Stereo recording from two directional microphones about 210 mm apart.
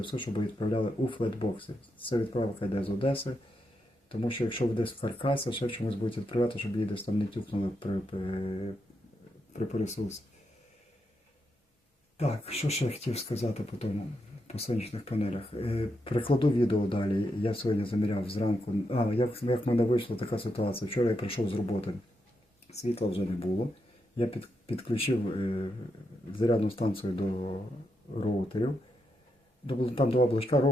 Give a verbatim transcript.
все, щоб відправляли у флетбокси. Це відправка йде з Одеси, тому що якщо десь в каркасі, ще в чомусь будуть відправляти, щоб її десь там не тюкнули при, при, при пересилці. Так, що ще я хотів сказати по тому, по сонячних панелях. Прикладу відео далі. Я сьогодні заміряв зранку. А, як, як в мене вийшла така ситуація. Вчора я прийшов з роботи. Світла вже не було. Я під, підключив е, зарядну станцію до роутерів. Там два блочка.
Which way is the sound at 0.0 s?
20° left (ahead or behind).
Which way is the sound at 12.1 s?
30° left (ahead or behind).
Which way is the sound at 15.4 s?
25° left (ahead or behind).